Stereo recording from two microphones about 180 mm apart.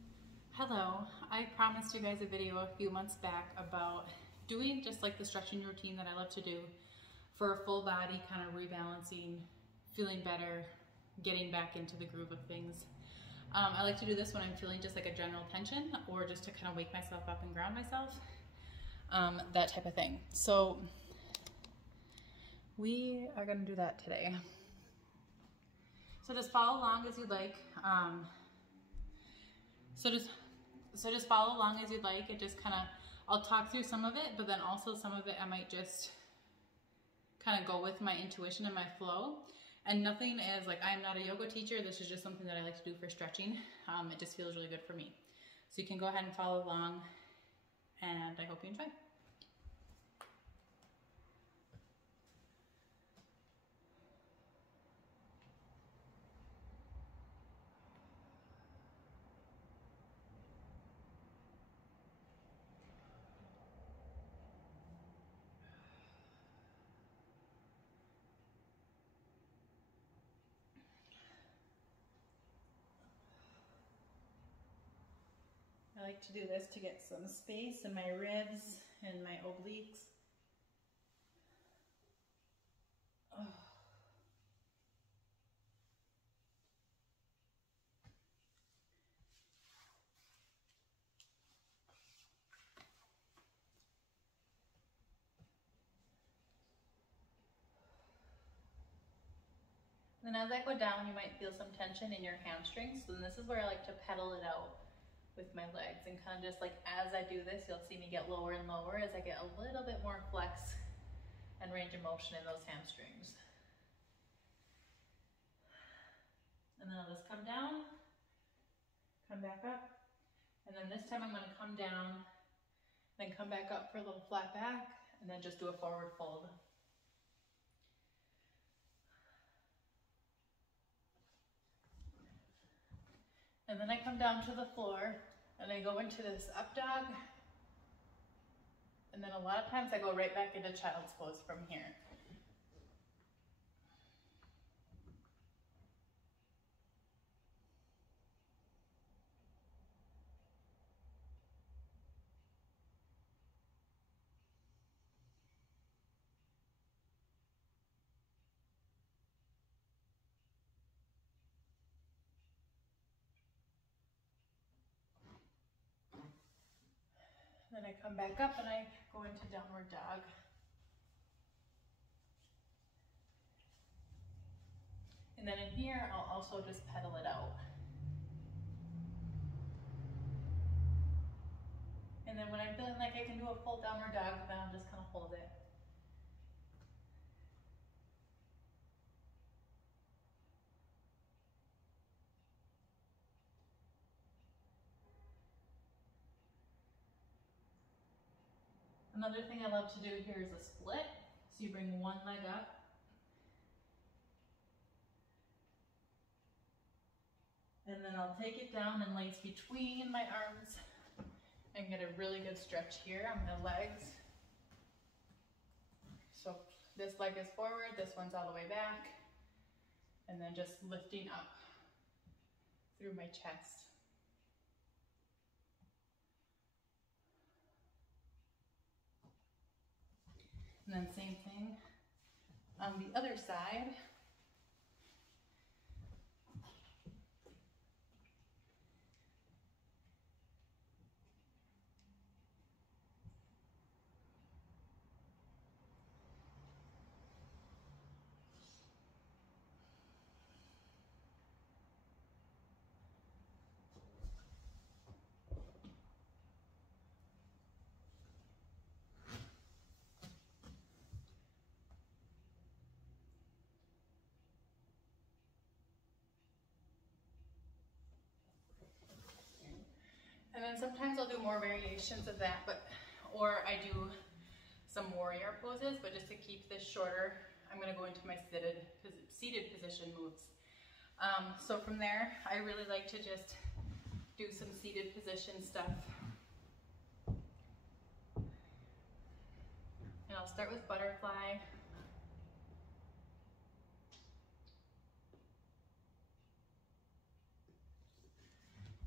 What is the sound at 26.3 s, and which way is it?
A woman's voice, 15° right (ahead or behind).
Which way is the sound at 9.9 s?
25° right (ahead or behind).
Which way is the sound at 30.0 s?
30° right (ahead or behind).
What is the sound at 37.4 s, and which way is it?
Speech, 25° right (ahead or behind).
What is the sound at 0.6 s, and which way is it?
A woman's voice, 20° right (ahead or behind).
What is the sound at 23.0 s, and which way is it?
Speech, 20° right (ahead or behind).